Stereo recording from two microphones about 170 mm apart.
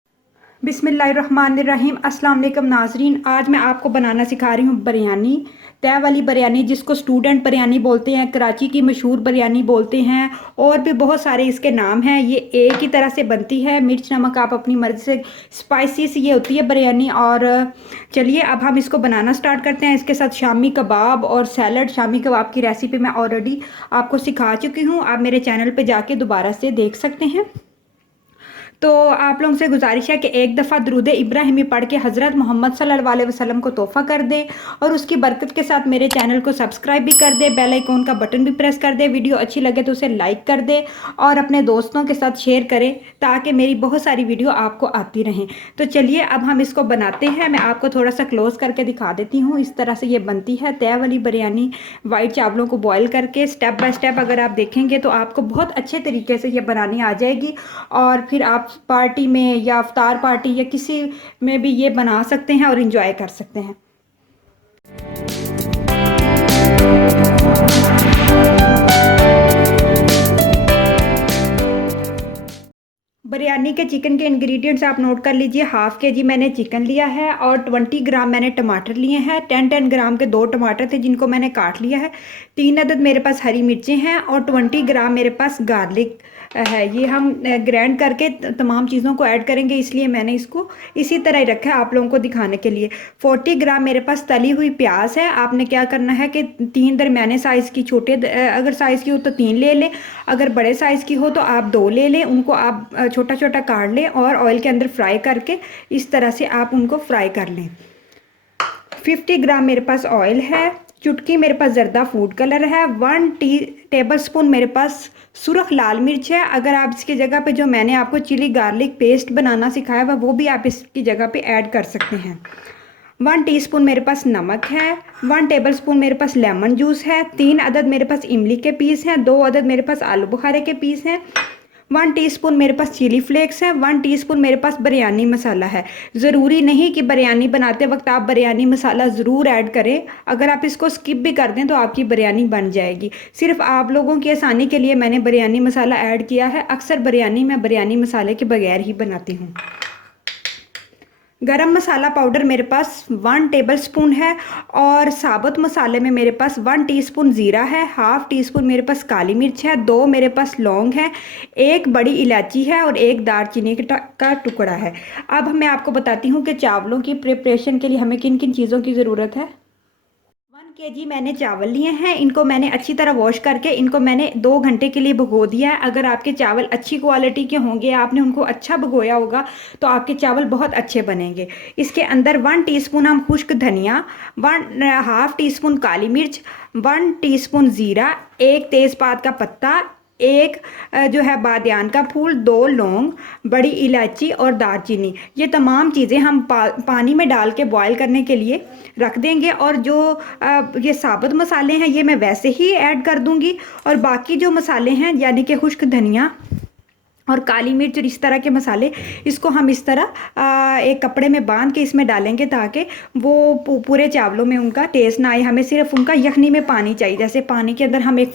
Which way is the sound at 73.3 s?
40° left (ahead or behind).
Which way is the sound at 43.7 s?
50° left (ahead or behind).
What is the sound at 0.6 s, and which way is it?
Speech, 15° left (ahead or behind).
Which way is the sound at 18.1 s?
50° left (ahead or behind).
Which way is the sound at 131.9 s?
55° left (ahead or behind).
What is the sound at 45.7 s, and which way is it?
A woman's voice, 45° left (ahead or behind).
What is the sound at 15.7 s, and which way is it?
Speech, 40° left (ahead or behind).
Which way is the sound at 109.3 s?
60° left (ahead or behind).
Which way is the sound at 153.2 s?
45° left (ahead or behind).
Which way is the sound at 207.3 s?
55° left (ahead or behind).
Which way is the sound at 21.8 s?
25° left (ahead or behind).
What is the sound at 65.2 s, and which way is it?
Music, centre (ahead or behind).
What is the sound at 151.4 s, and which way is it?
Speech, 55° left (ahead or behind).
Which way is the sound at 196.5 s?
55° left (ahead or behind).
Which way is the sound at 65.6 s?
Centre (ahead or behind).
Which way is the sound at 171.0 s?
40° left (ahead or behind).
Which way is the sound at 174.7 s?
50° left (ahead or behind).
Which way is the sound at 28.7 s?
55° left (ahead or behind).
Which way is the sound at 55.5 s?
30° left (ahead or behind).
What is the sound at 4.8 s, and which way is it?
A woman's voice, 30° left (ahead or behind).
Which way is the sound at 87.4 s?
50° left (ahead or behind).